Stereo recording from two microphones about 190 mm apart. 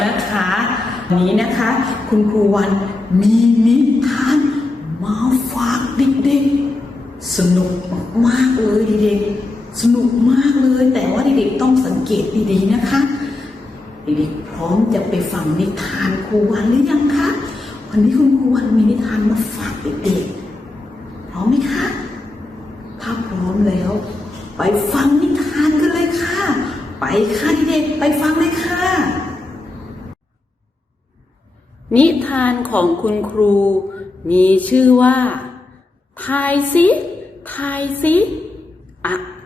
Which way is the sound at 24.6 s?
Centre (ahead or behind).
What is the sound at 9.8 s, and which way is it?
A woman's voice, centre (ahead or behind).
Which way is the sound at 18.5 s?
Centre (ahead or behind).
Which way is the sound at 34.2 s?
10° left (ahead or behind).